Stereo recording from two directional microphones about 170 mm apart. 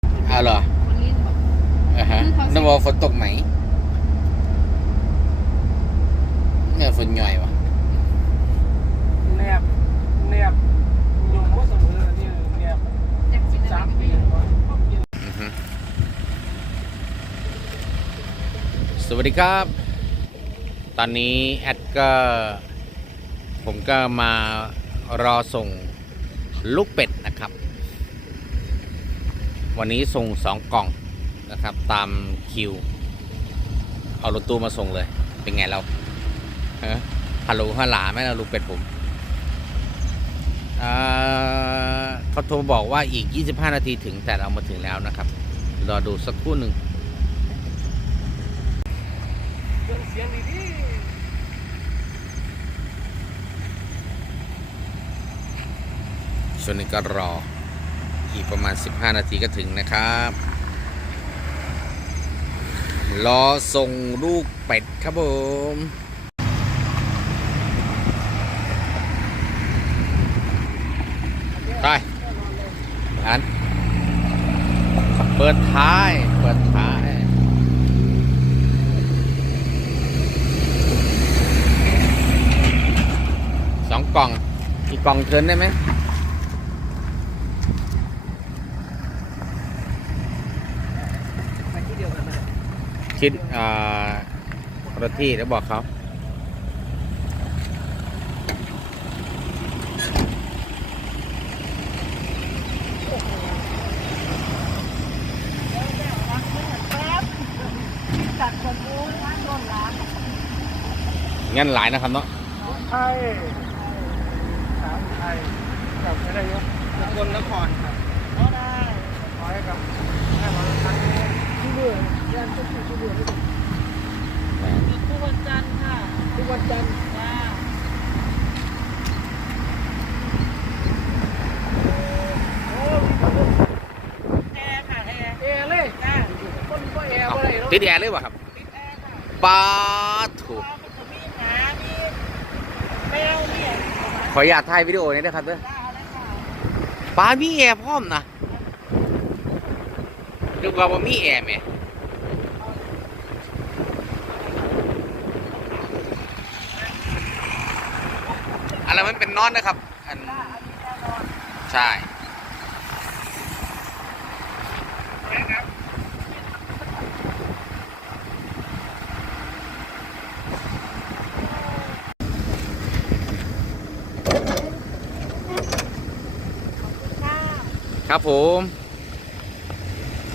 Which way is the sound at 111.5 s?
5° left (ahead or behind).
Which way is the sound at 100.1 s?
55° left (ahead or behind).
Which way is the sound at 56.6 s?
Centre (ahead or behind).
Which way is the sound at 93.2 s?
5° right (ahead or behind).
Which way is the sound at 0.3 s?
15° right (ahead or behind).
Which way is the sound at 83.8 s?
Centre (ahead or behind).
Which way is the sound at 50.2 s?
45° right (ahead or behind).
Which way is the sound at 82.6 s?
40° left (ahead or behind).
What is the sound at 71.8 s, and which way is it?
Speech, centre (ahead or behind).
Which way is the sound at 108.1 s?
Centre (ahead or behind).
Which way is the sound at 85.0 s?
20° right (ahead or behind).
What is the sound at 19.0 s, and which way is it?
Speech, centre (ahead or behind).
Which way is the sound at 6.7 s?
20° right (ahead or behind).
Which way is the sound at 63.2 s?
Centre (ahead or behind).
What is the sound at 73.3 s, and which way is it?
Speech, 10° right (ahead or behind).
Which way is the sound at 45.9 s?
Centre (ahead or behind).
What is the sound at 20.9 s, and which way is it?
Speech, centre (ahead or behind).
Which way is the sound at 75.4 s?
Centre (ahead or behind).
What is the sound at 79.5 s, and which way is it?
Vehicle, 65° left (ahead or behind).